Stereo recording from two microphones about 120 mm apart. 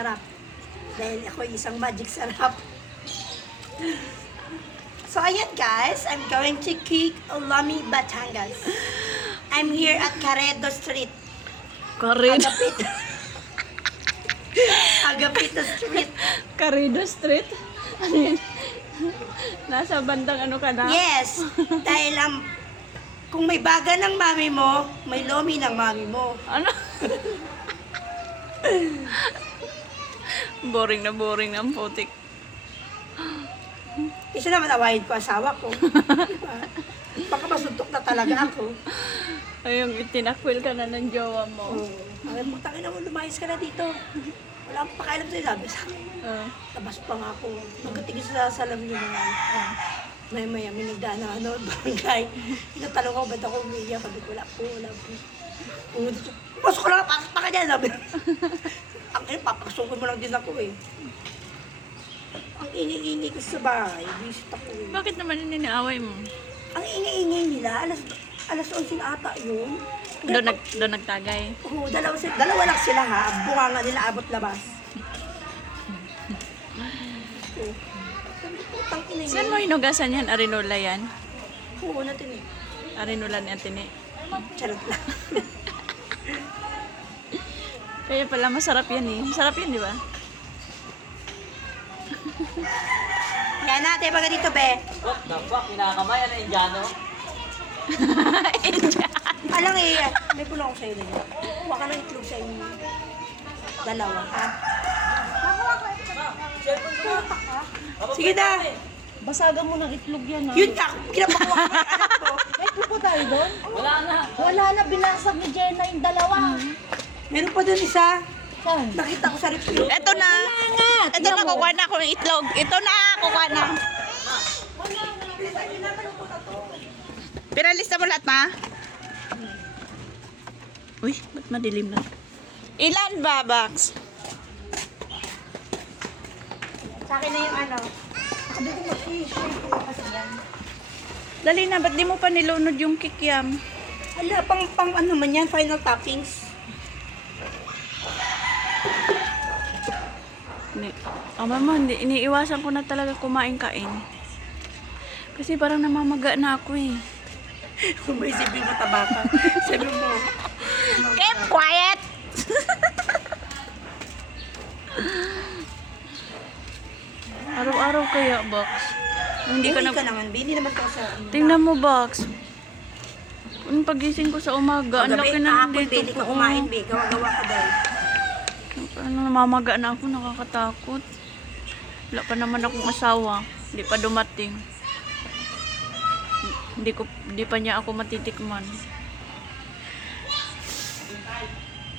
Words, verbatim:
Sarap. Dahil ako isang magic sarap. So, ayan guys, I'm going to cook Ulami Batangas. I'm here at Caredo Street. Caredo? Agapito. Agapito Street. Caredo Street? Ano yun? Nasa bandang ano ka na? Yes. Dahil um, kung may baga ng mami mo, may lomi ng mami mo. Ano? Boring na boring ng putik. Isa naman awahin ko asawa ko. Diba? Baka masuntok na talaga ako. Ayun, itinakwil ka na ng jowa mo. Oo. Ay, magtangin na mo, lumayas ka na dito. Wala akong pakailam sa'yo, sabi sa akin. Uh. Labas pa nga ako. Nagkatigil sa salamin yung mga. Uh. Maya-maya, may nagdaan na ano, barangay. Inatalong ako, ba't ako umiiyak? Sabi ko, wala po, wala po. Pasok ko lang, pasok pa ka dyan, sabi. Ang ina, papasokon mo lang din ako eh. Ang ini-ini ko sa bahay, visit ako eh. Bakit naman niniaway mo? Ang ini-ini nila, alas alas onse na ata yun. Doon nag, doon nagtagay? Oo, dalawa, dalawa lang sila ha. Bunga nga nila abot labas. Oo. Saan mo hinugasan yan? Arinola yan? Oo, natin eh. Arinola ni Atine? Charot lang. Kaya pala masarap yan eh. Masarap yan, di ba? Yan natin, baga dito, be. What the fuck? Kinakamay, ano, Indiano? Indiano. Alang eh, may puno ako sa'yo din. Huwag ka na itlog sa inyo. Dalawa, ha? Sige na. Basagan mo ng itlog yan, ha? Yun ka, kinapakuha ko yung anak ko. May itlog po tayo doon? Wala na. Wala na, binasag ni Jenna yung dalawa. Meron pa doon isa. Saan? Nakita ko sa review. Ito na. Ito na, kukuha na ako ng itlog. Ito na, kukuha na. Pinalista mo lahat, ma? Uy, ba't madilim na? Ilan ba, Bax? Sa akin na yung ano. Sabi ko mag-i-share ko kasi yan. Dali na, ba't di mo pa nilunod yung kikiam? Wala, pang, pang ano man yan, final toppings. Oh, mama, hindi, iniiwasan ko na talaga kumain-kain. Kasi parang namamaga na ako eh. Kung may sibing mataba ka, sabi mo. Keep quiet! Araw-araw kaya, Box? Hindi ka na... ka naman, hindi naman ka sa... Tingnan mo, Box. Yung pagising ko sa umaga, ang laki na nandito ko. Pili ka kumain, be. Gawa-gawa ka dahil. Ano, namamaga na ako, nakakatakot. Wala pa naman akong asawa. Hindi pa dumating. Hindi ko, hindi pa niya ako matitikman.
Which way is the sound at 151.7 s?
10° left (ahead or behind).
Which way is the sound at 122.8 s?
30° left (ahead or behind).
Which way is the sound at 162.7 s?
30° right (ahead or behind).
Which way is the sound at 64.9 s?
Centre (ahead or behind).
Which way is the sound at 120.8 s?
55° left (ahead or behind).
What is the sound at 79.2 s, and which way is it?
A woman's voice, 10° right (ahead or behind).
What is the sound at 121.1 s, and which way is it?
A woman's voice, 30° left (ahead or behind).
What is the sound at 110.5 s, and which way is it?
A woman's voice, centre (ahead or behind).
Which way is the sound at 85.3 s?
15° right (ahead or behind).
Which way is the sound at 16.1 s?
15° right (ahead or behind).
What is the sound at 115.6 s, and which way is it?
A woman's voice, 35° left (ahead or behind).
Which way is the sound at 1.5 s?
15° left (ahead or behind).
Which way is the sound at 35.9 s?
15° right (ahead or behind).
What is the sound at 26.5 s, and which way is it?
Speech, 20° right (ahead or behind).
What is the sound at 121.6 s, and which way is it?
Speech, 15° left (ahead or behind).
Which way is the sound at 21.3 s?
20° right (ahead or behind).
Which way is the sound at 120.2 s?
40° left (ahead or behind).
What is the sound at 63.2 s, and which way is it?
A child's voice, 20° left (ahead or behind).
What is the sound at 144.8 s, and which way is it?
A woman's voice, 70° left (ahead or behind).